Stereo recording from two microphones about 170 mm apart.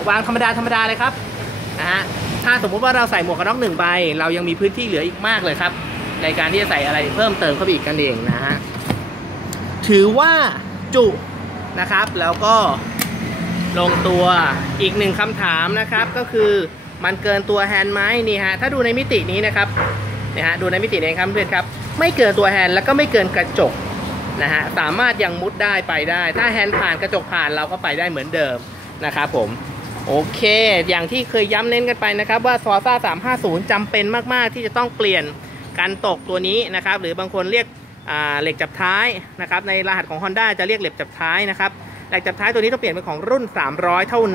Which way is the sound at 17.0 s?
10° right (ahead or behind).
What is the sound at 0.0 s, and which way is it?
Speech, centre (ahead or behind).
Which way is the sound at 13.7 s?
5° right (ahead or behind).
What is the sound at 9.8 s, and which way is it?
Speech, 30° right (ahead or behind).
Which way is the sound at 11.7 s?
15° right (ahead or behind).